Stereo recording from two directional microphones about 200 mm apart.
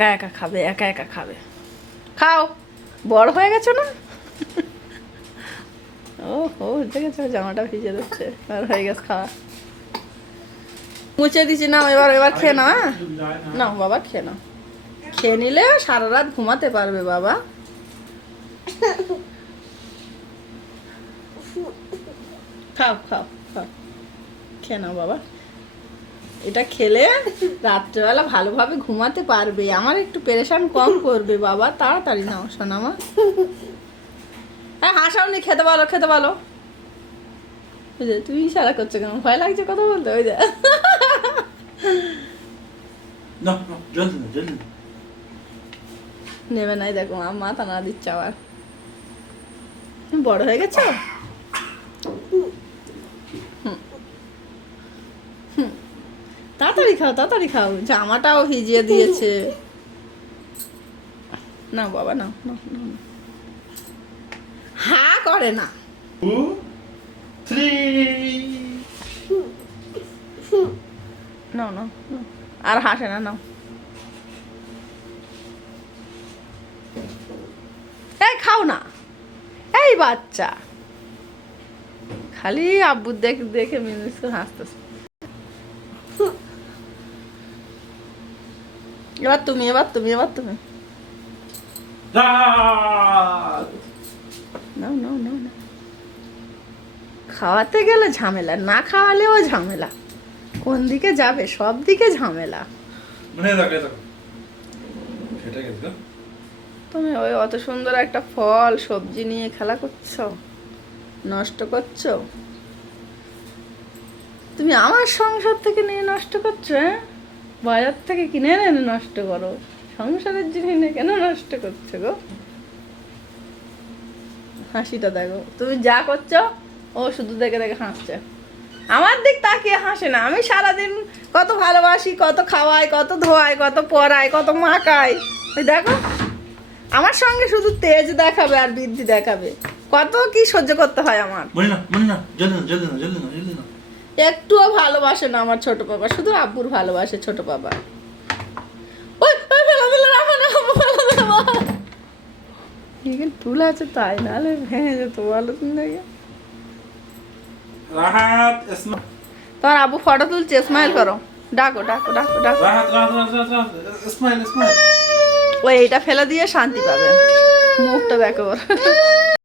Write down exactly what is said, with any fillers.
একা একা খাবে একা একা খাবে খাও বড় হয়ে গেছো না ও হো দেখেছো জামাটা ভিজে দিচ্ছে আর হয়ে গেছে খাওয়া মুছে দিছি না এবার এবার খেয়ে নাও হ্যাঁ না বাবা খেয়ে নাও খেয়ে নিলে সারা রাত ঘুমাতে পারবে বাবা খাও খাও খাও খেয়ে নাও বাবা এটা খেলে রাত্রেবেলা ভালোভাবে ঘুমাতে পারবে আমার একটু পেরেশান কম করবে বাবা তাড়াতাড়ি নাও সোনামা হ্যাঁ হাসাওনি খেতে বলো খেতে বলো ওই যে তুমি ইশারা করছো কেন ভয় লাগছে কথা বলতে ওই যে নেবে নাই দেখো মাথা না দিচ্ছে আবার বড় হয়ে গেছো তাড়াতাড়ি খাও তাড়াতাড়ি খাও জামাটাও ভিজিয়ে দিয়েছে না বাবা না হা করে না না আর হাসে না নাও এই খাও না এই বাচ্চা খালি আব্বু দেখে দেখে মিমিস হাসতেছে এবার তুমি এবার তুমি এবার তুমি নাও নাও নাও না খাওয়াতে গেলে ঝামেলা না খাওয়ালেও ঝামেলা কোন দিকে যাবে সব দিকে ঝামেলা তুমি ওই অত সুন্দর একটা ফল সবজি নিয়ে খেলা করছো নষ্ট করছো তুমি আমার সংসার থেকে নিয়ে নষ্ট করছো হ্যাঁ বাজার থেকে কিনে এনে নষ্ট করো সংসারের জিনিস নিয়ে কেন নষ্ট করছো গো হাসিটা দেখো তুমি যা করছো ও শুধু দেখে দেখে হাসছে আমার দিক তাকিয়ে হাসে না আমি সারাদিন কত ভালোবাসি কত খাওয়াই কত ধোয়াই কত পড়াই কত মাখাই ওই দেখো আমার সঙ্গে শুধু তেজ দেখাবে আর বৃদ্ধি দেখাবে কত কি সহ্য করতে হয় আমার একটুও ভালোবাসে না আমার ছোট বাবা শুধু আব্বুর ভালোবাসে ছোট বাবা ফুল আছে তাই নাহলে ভেঙে যেত বলো তুমি তোমার আব্বু ফটো তুলছে স্মাইল করো ডাকো ডাকো ডাকো ডাকো ওই এটা ফেলে দিয়ে শান্তি পাবে মুখটা দেখো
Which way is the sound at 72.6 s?
Centre (ahead or behind).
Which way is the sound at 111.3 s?
20° left (ahead or behind).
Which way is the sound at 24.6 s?
30° left (ahead or behind).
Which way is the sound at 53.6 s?
25° left (ahead or behind).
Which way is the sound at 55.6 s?
40° left (ahead or behind).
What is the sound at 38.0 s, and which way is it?
A woman's voice, 25° left (ahead or behind).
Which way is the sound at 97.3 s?
15° left (ahead or behind).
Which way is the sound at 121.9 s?
10° left (ahead or behind).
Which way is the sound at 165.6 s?
Centre (ahead or behind).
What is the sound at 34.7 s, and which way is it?
A woman's voice, 25° left (ahead or behind).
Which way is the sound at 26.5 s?
30° left (ahead or behind).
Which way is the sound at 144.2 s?
25° left (ahead or behind).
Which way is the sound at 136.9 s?
10° left (ahead or behind).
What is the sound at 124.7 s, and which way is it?
Speech, 20° left (ahead or behind).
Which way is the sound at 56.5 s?
30° left (ahead or behind).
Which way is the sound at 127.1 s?
5° left (ahead or behind).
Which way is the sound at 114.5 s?
20° left (ahead or behind).